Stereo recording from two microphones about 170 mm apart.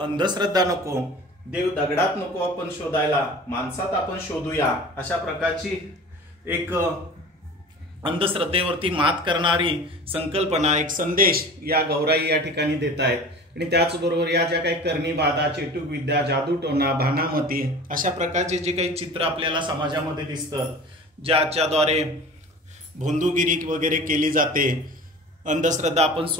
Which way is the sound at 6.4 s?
15° right (ahead or behind).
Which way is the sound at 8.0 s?
30° right (ahead or behind).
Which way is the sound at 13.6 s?
85° right.